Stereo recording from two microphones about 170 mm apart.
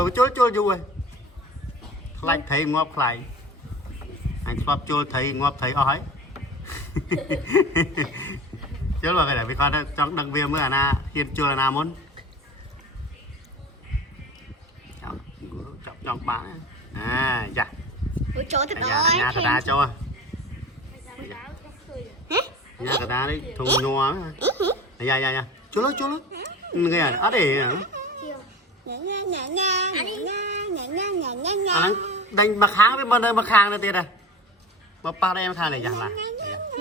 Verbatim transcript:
chốt chốt vui lại thấy ngọt lại anh flop chốt thấy ngọt thấy ói chứ là cái này vì con trong đặc biệt mới là na hiên chưa là na muốn chọc chọc bạn à dạ chỗ thật ơi nhà thật ra cho nhà thật ra đi thùng nhòa dạ dạ dạ chú lớn chú lớn nghe à ở đây đánh bạc kháng với bên đây bạc kháng đây tiền này bạc ba đây em khang này chẳng là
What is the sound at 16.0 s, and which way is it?
A man's voice, 15° left (ahead or behind).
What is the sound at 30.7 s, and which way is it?
Meow, 90° right.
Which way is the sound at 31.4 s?
40° right (ahead or behind).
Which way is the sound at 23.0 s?
15° left (ahead or behind).